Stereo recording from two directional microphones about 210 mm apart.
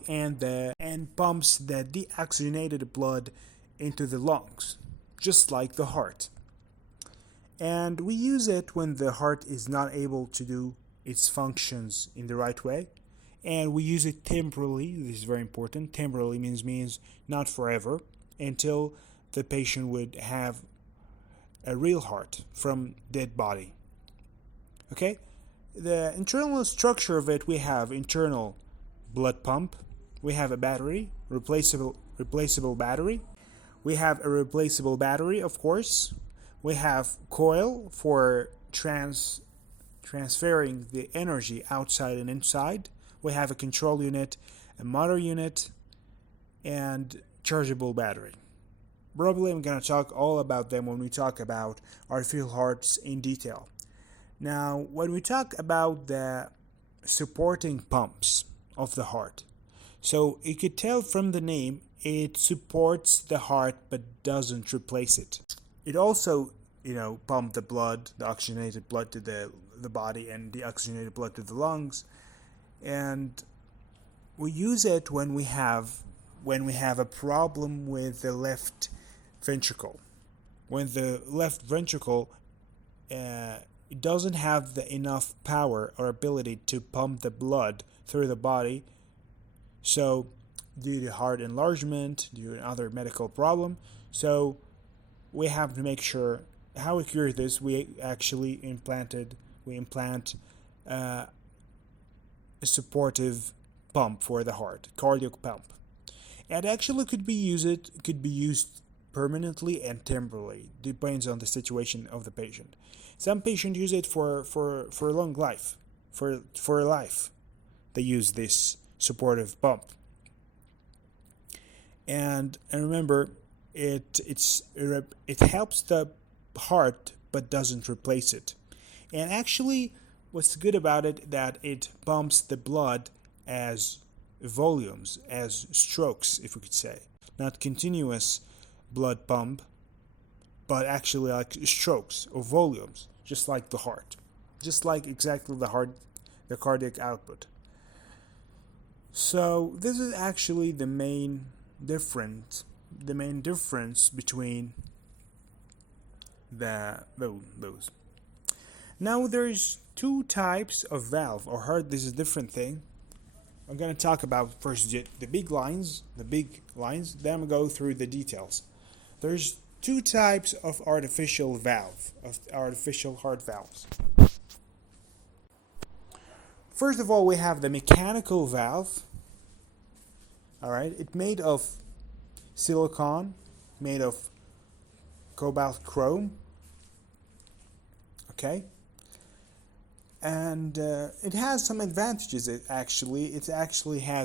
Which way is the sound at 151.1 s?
25° right (ahead or behind).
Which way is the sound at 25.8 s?
20° right (ahead or behind).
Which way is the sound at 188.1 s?
20° right (ahead or behind).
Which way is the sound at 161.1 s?
30° right (ahead or behind).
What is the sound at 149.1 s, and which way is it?
Speech, 25° right (ahead or behind).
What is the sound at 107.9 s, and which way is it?
Speech, 25° right (ahead or behind).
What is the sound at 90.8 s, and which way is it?
A man's voice, 15° right (ahead or behind).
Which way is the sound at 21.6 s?
30° right (ahead or behind).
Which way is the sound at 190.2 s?
20° right (ahead or behind).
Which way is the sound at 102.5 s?
25° right (ahead or behind).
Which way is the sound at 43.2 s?
30° right (ahead or behind).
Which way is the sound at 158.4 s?
20° right (ahead or behind).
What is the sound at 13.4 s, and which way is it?
A man's voice, 35° right (ahead or behind).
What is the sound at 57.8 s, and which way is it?
Speech, 35° right (ahead or behind).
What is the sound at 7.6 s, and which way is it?
Speech, 20° right (ahead or behind).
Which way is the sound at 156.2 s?
20° right (ahead or behind).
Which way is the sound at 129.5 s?
35° right (ahead or behind).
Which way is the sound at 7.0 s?
20° right (ahead or behind).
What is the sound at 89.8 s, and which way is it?
Speech, 30° right (ahead or behind).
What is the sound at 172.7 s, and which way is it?
Speech, 40° right (ahead or behind).